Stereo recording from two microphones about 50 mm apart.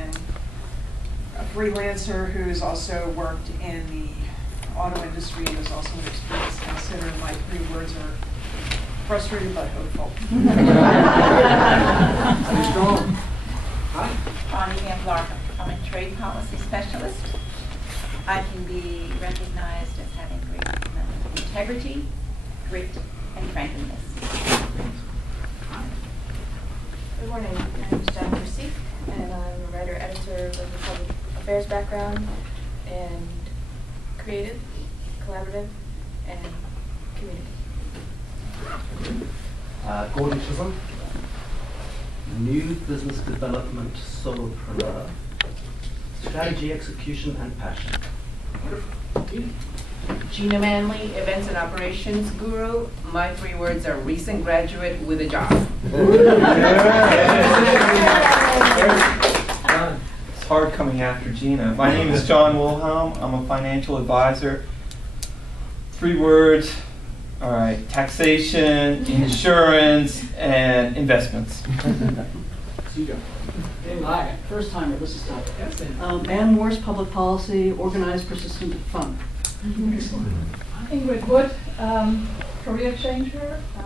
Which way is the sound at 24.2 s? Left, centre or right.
Right.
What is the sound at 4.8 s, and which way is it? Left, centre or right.
Speech, left.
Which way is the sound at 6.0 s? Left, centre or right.
Left.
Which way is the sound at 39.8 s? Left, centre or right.
Centre.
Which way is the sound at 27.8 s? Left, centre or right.
Centre.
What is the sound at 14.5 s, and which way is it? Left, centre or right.
Speech, centre.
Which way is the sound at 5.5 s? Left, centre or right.
Left.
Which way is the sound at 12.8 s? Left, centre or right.
Centre.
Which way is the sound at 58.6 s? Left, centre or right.
Left.